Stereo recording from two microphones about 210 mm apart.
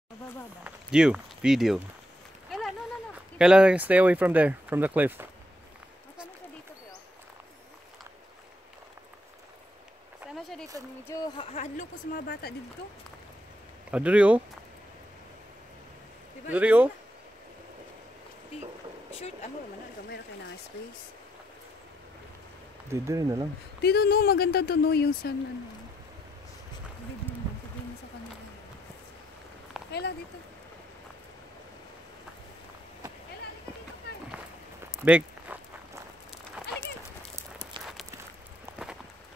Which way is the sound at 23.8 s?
50° left (ahead or behind).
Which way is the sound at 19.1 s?
30° left (ahead or behind).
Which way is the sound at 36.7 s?
50° left (ahead or behind).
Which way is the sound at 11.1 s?
15° left (ahead or behind).